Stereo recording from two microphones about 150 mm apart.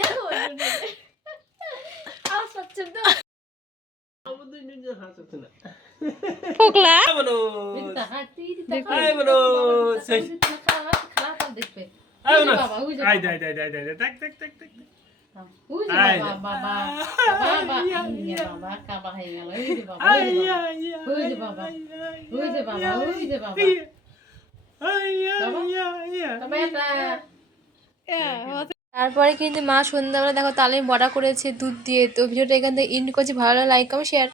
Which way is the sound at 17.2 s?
15° right (ahead or behind).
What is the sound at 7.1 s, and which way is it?
A man's voice, 30° right (ahead or behind).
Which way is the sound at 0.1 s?
20° right (ahead or behind).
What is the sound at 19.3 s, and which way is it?
A woman's voice, 25° left (ahead or behind).